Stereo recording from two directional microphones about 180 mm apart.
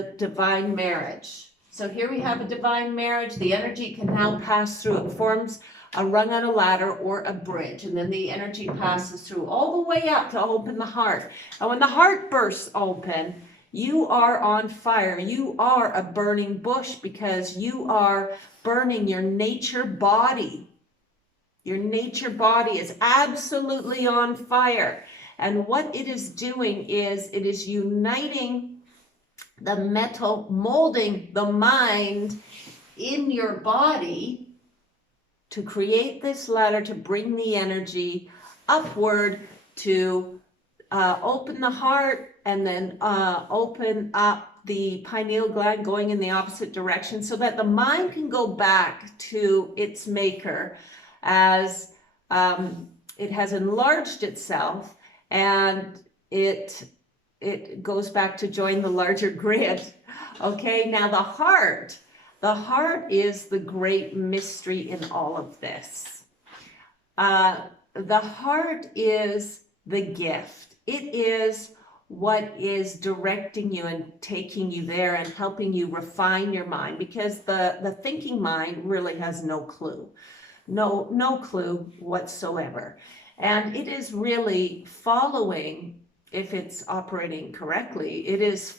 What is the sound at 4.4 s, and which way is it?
Speech, 15° left (ahead or behind).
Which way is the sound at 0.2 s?
20° left (ahead or behind).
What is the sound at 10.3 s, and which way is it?
Speech, 15° left (ahead or behind).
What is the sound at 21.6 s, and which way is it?
Speech, 15° left (ahead or behind).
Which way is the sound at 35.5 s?
20° left (ahead or behind).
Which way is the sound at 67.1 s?
15° left (ahead or behind).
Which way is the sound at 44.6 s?
15° left (ahead or behind).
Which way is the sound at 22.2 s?
15° left (ahead or behind).